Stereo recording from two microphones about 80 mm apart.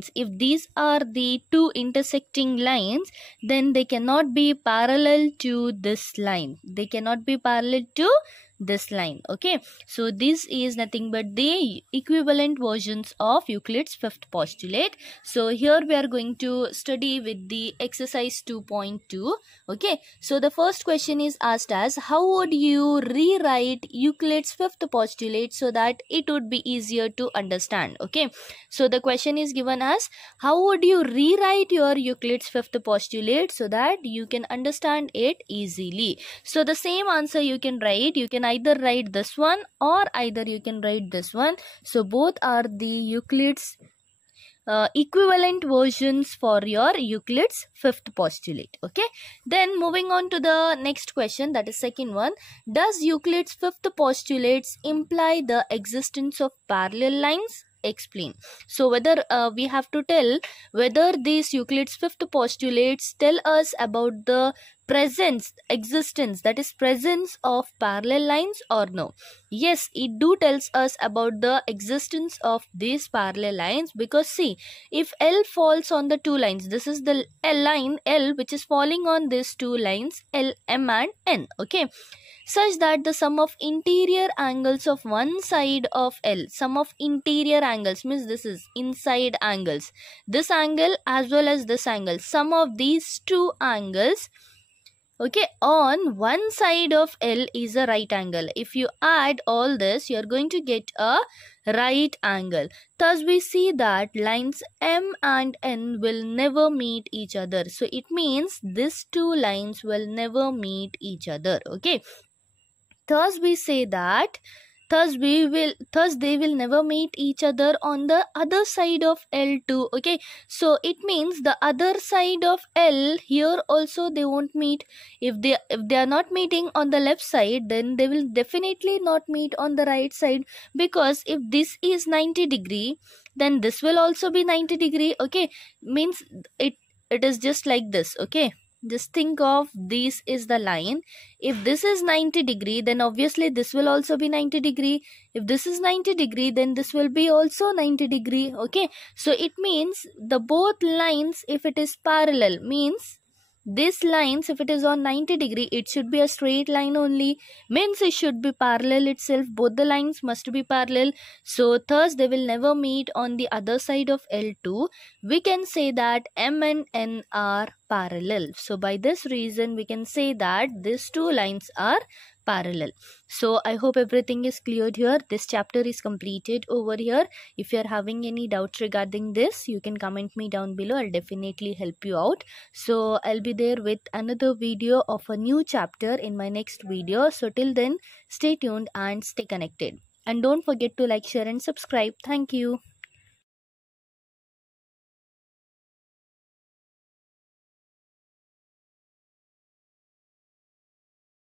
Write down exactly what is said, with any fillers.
if these are the two intersecting lines, then they cannot be parallel to this line. They cannot be parallel to this line. Okay, so this is nothing but the equivalent versions of Euclid's fifth postulate. So here we are going to study with the exercise two point two. Okay, so the first question is asked as, how would you rewrite Euclid's fifth postulate so that it would be easier to understand? Okay, so the question is given as, how would you rewrite your Euclid's fifth postulate so that you can understand it easily? So the same answer you can write. You can either write this one or either you can write this one. So both are the Euclid's uh, equivalent versions for your Euclid's fifth postulate. Okay, then moving on to the next question, that is second one. Does Euclid's fifth postulates imply the existence of parallel lines? Explain. So whether uh, we have to tell whether these Euclid's fifth postulates tell us about the presence, existence, that is presence of parallel lines or no. Yes, it do tells us about the existence of these parallel lines, because see, if L falls on the two lines, this is the L line L which is falling on these two lines L, M and N. Okay, such that the sum of interior angles of one side of L, sum of interior angles means this is inside angles, this angle as well as this angle, sum of these two angles, okay, on one side of L is a right angle. If you add all this, you are going to get a right angle. Thus we see that lines M and N will never meet each other. So it means these two lines will never meet each other. Okay, thus we say that Thus we will thus they will never meet each other on the other side of L too. Okay, so it means the other side of L here also they won't meet. If they if they are not meeting on the left side, then they will definitely not meet on the right side, because if this is ninety degree, then this will also be ninety degree. Okay, means it it is just like this. Okay, just think of this is the line. If this is ninety degree, then obviously this will also be ninety degree. If this is ninety degree, then this will be also ninety degree. Okay, so it means the both lines, if it is parallel, means this lines, if it is on ninety degree, it should be a straight line only, means it should be parallel itself. Both the lines must be parallel. So thus they will never meet on the other side of L two. We can say that M and N are parallel. So by this reason we can say that these two lines are parallel. So I hope everything is cleared here. This chapter is completed over here. If you are having any doubts regarding this, you can comment me down below. I'll definitely help you out. So I'll be there with another video of a new chapter in my next video. So till then, stay tuned and stay connected. And don't forget to like, share and subscribe. Thank you.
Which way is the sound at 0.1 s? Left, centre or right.
Centre.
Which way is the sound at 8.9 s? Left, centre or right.
Centre.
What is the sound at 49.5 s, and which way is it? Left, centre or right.
Speech, centre.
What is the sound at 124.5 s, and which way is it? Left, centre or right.
A woman's voice, centre.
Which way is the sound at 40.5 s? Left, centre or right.
Left.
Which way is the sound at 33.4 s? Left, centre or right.
Left.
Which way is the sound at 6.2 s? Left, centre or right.
Centre.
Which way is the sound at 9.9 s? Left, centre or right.
Centre.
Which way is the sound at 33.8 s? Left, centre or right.
Left.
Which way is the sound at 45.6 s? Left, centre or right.
Centre.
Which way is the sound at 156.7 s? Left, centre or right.
Centre.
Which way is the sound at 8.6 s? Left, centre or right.
Left.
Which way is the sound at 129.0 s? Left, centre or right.
Left.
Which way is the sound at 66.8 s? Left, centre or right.
Left.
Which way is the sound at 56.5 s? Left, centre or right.
Centre.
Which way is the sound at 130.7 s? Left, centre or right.
Centre.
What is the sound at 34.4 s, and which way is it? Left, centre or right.
Speech, centre.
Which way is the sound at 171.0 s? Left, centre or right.
Centre.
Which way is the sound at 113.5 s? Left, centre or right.
Centre.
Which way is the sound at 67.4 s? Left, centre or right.
Centre.